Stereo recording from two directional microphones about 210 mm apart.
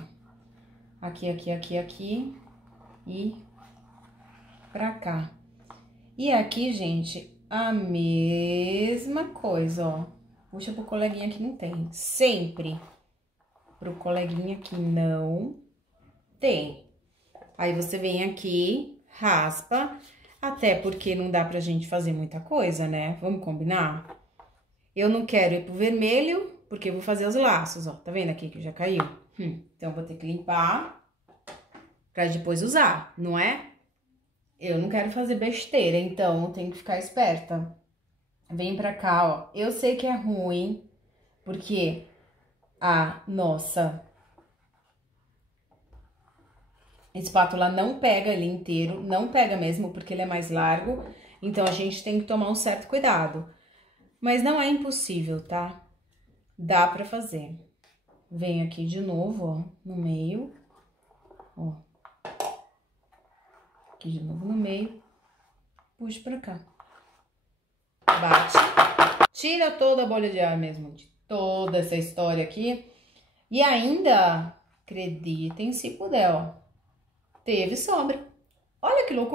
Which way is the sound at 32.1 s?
40° right (ahead or behind).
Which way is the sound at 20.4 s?
35° right (ahead or behind).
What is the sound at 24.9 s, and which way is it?
A woman's voice, 30° right (ahead or behind).